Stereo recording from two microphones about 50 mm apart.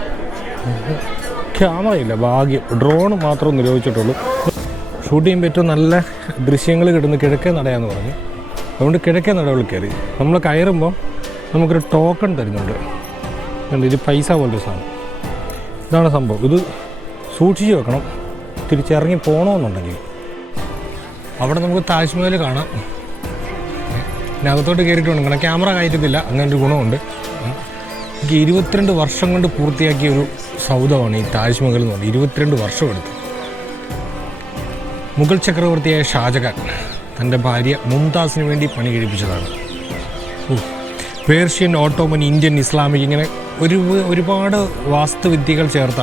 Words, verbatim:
ക്യാമറയില്ല, ഭാഗ്യം. ഡ്രോൺ മാത്രം നിരോധിച്ചിട്ടുള്ളൂ. ഷൂട്ട് ചെയ്യുമ്പോൾ ഏറ്റവും നല്ല ദൃശ്യങ്ങൾ കിട്ടുന്ന കിഴക്കേ നടയാന്ന് പറഞ്ഞു. അതുകൊണ്ട് കിഴക്കേ നടകളിൽ കയറി. നമ്മൾ കയറുമ്പോൾ നമുക്കൊരു ടോക്കൺ തരുന്നുണ്ട്. ഇത് പൈസ പോലൊരു സാധനം. ഇതാണ് സംഭവം. ഇത് സൂക്ഷിച്ച് വെക്കണം തിരിച്ചിറങ്ങി പോകണമെന്നുണ്ടെങ്കിൽ. അവിടെ നമുക്ക് താജ്മഹൽ കാണാം. പിന്നെ അകത്തോട്ട് കയറിയിട്ട് വേണം. കാരണം ക്യാമറ കയറ്റത്തില്ല, അങ്ങനെ ഒരു ഗുണമുണ്ട്. എനിക്ക് ഇരുപത്തിരണ്ട് വർഷം കൊണ്ട് പൂർത്തിയാക്കിയ ഒരു സൗധമാണ് ഈ താജ്മഹൽ എന്ന് പറയുന്നത്. ഇരുപത്തിരണ്ട് വർഷം എടുത്തു. മുഗൾ ചക്രവർത്തിയായ ഷാജഹാൻ തൻ്റെ ഭാര്യ മുംതാസിന് വേണ്ടി പണി കഴിപ്പിച്ചതാണ്. പേർഷ്യൻ, ഓട്ടോമൻ, ഇന്ത്യൻ, ഇസ്ലാമിക് ഇങ്ങനെ ഒരു ഒരുപാട് വാസ്തുവിദ്യകൾ ചേർത്താണ്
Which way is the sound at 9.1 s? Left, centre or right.
Right.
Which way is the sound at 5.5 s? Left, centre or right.
Centre.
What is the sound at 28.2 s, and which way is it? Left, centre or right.
Speech, right.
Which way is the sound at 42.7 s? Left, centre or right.
Right.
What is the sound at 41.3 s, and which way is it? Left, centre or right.
Speech, centre.